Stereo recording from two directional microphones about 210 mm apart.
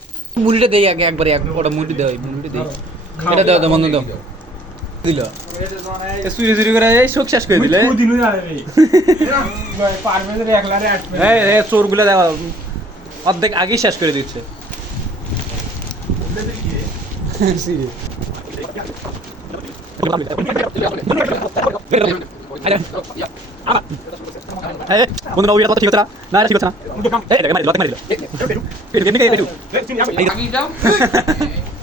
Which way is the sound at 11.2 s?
5° right (ahead or behind).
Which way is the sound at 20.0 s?
20° right (ahead or behind).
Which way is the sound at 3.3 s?
30° right (ahead or behind).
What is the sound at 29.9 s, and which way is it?
Speech, 40° right (ahead or behind).